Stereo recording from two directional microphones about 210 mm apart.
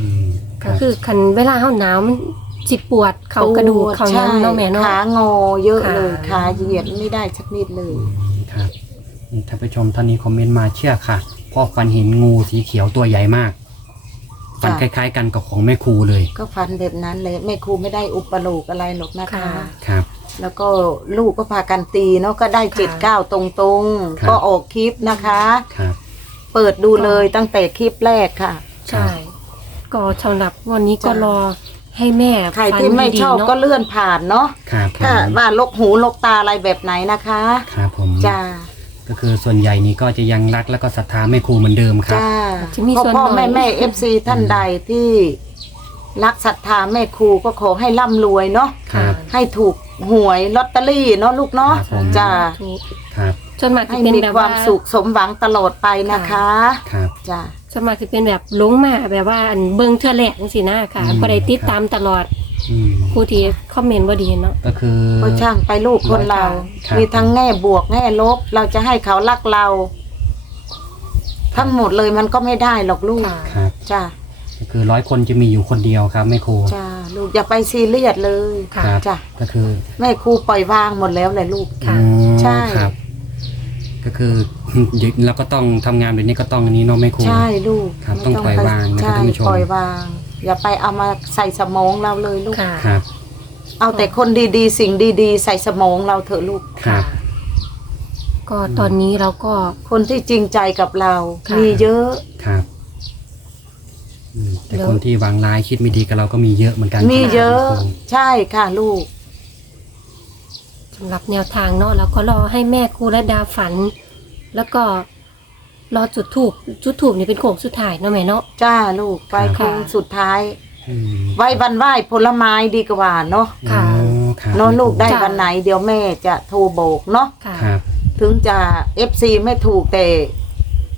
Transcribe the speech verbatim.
ก็คือคันเวลาเฮาหนาวมันสิปวดเข่ากระดูกเข่ายังเนาะแม่เนาะขางอเยอะเลยขาเหยียดไม่ได้สักนิดเลยครับนี่ท่านผู้ชมท่านนี้คอมเมนต์มาเชื่อค่ะพ่อฟันเห็นงูสีเขียวตัวใหญ่มากฟันคล้ายๆกันกับของแม่ครูเลยก็ฟันแบบนั้นเลยแม่ครูไม่ได้อุปโลกอะไรหรอกนะคะครับแล้วก็ลูกก็พากันตีเนาะก็ได้เจ็ดเก้าตรงๆก็ออกคลิปนะคะครับเปิดดูเลยตั้งแต่คลิปแรกค่ะใช่ก็สำหรับวันนี้ก็รอให้แม่ใครที่ไม่ชอบก็เลื่อนผ่านเนาะถ้าว่าลกหูลกตาอะไรแบบไหนนะคะครับผมจ้าก็คือส่วนใหญ่นี้ก็จะยังรักแล้วก็ศรัทธาแม่ครูเหมือนเดิมครับพ่อพ่อแม่แม่เอฟซีท่านใดที่รักศรัทธาแม่ครูก็ขอให้ร่ำรวยเนาะให้ถูกหวยลอตเตอรี่เนาะลูกเนาะจ้าครับจนมาให้มีความสุขสมหวังตลอดไปนะคะครับจ้าสมัครจะเป็นแบบลงมาแบบว่าอันเบิ้งเทื่อแรกจังซี่นะค่ะบ่ได้ติดตามตลอดผู้ที่คอมเมนต์บ่ดีเนาะก็คือก็ช่างไปลูกคนเรามีทั้งแง่บวกแง่ลบเราจะให้เขารักเราทั้งหมดเลยมันก็ไม่ได้หรอกลูกครับจ้าก็คือร้อยคนจะมีอยู่คนเดียวครับแม่ครูจ้าลูกอย่าไปซีเรียสเลยค่ะจ้าก็คือแม่ครูปล่อยวางหมดแล้วเลยลูกค่ะใช่ครับก็คือเราก็ต้องทำงานแบบนี้ก็ต้องอันนี้เนาะแม่ครูใช่ลูกครับต้องปล่อยวางนะครับท่านผู้ชมปล่อยวางอย่าไปเอามาใส่สมองเราเลยลูกครับเอาแต่คนดีๆสิ่งดีๆใส่สมองเราเถอะลูกครับก็ตอนนี้เราก็คนที่จริงใจกับเรามีเยอะครับแต่คนที่วางร้ายคิดไม่ดีกับเราก็มีเยอะเหมือนกันมีเยอะใช่ค่ะลูกสำหรับแนวทางเนาะแล้วก็รอให้แม่ครูระดาฝันแล้วก็รอจุดถูกจุดถูกนี่เป็นโค้งสุดท้ายเนาะแม่เนาะจ้าลูกไปโค้งสุดท้ายไหว้วันไหว้ผลไม้ดีกว่าเนาะค่ะเนาะลูกได้วันไหนเดี๋ยวแม่จะโทรบอกเนาะถึงจะ เอฟ ซี ไม่ถูกแต่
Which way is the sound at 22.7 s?
20° right (ahead or behind).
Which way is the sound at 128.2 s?
5° left (ahead or behind).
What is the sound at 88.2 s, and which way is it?
Speech, 55° right (ahead or behind).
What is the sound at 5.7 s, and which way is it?
Speech, 20° right (ahead or behind).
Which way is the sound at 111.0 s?
20° right (ahead or behind).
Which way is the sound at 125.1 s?
20° right (ahead or behind).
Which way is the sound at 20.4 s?
Centre (ahead or behind).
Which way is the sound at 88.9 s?
5° left (ahead or behind).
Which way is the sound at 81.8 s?
20° right (ahead or behind).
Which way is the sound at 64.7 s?
55° right (ahead or behind).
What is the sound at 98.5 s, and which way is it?
A woman's voice, 20° right (ahead or behind).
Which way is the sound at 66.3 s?
20° right (ahead or behind).